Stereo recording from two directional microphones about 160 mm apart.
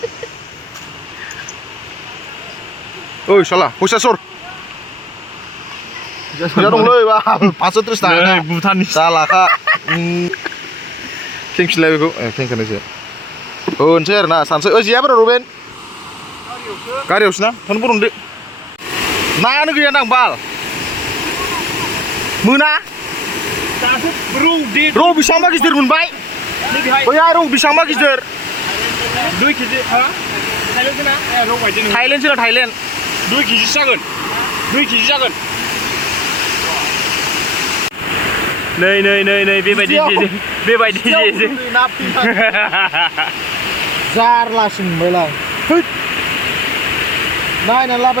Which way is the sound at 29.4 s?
90° right.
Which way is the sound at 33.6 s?
90° right.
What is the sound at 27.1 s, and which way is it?
Speech, 20° right (ahead or behind).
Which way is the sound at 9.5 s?
20° right (ahead or behind).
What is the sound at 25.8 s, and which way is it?
A man's voice, 5° right (ahead or behind).